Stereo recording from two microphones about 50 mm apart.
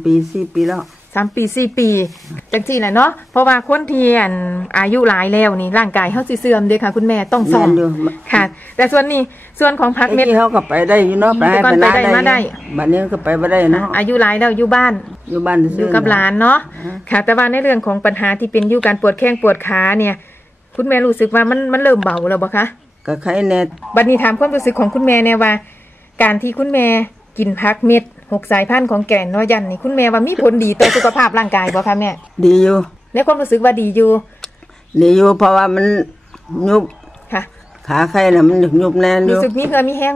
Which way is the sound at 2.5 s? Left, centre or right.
Left.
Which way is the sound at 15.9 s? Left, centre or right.
Left.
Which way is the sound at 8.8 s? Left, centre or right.
Left.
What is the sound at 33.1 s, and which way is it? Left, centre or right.
A woman's voice, left.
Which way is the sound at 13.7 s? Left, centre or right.
Left.